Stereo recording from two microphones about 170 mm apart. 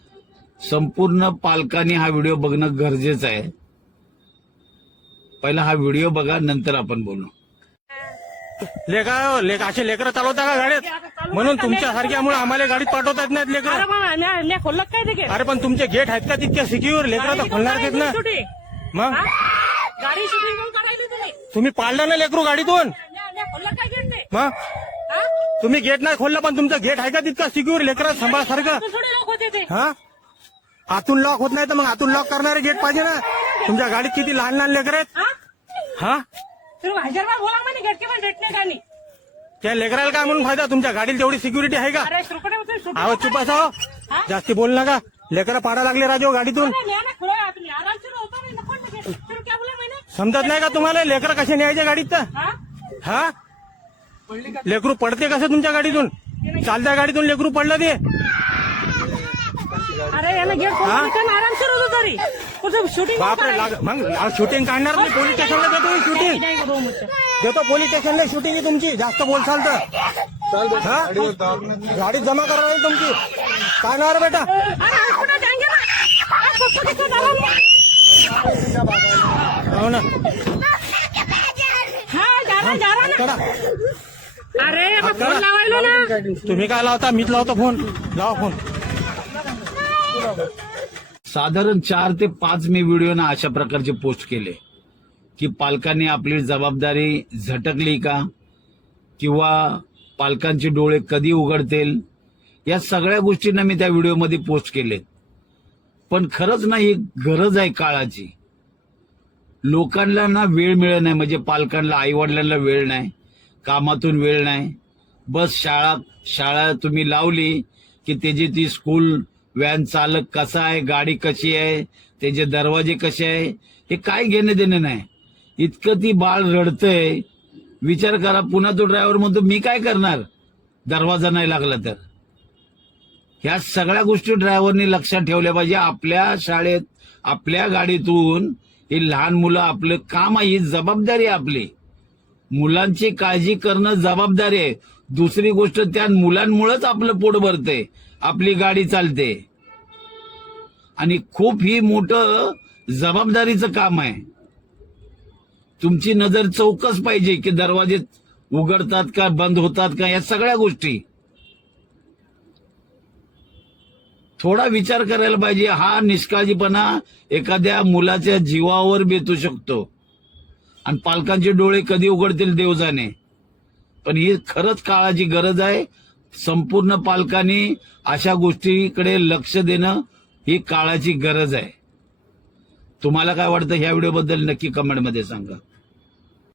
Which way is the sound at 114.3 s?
80° right.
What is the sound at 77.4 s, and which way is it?
Screaming, 55° right (ahead or behind).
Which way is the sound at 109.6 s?
75° right (ahead or behind).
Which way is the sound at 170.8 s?
70° right (ahead or behind).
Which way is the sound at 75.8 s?
10° left (ahead or behind).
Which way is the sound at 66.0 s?
15° right (ahead or behind).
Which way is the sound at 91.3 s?
70° right (ahead or behind).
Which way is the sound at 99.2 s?
75° right (ahead or behind).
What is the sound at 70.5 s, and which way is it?
Speech, 30° right (ahead or behind).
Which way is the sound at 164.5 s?
80° right.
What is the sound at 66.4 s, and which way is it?
Speech, 30° right (ahead or behind).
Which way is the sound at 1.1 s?
80° right.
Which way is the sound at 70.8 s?
20° right (ahead or behind).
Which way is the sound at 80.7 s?
40° right (ahead or behind).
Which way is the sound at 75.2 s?
15° right (ahead or behind).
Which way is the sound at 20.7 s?
25° right (ahead or behind).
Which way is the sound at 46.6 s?
25° right (ahead or behind).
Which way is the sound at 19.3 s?
10° left (ahead or behind).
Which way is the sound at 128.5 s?
75° right (ahead or behind).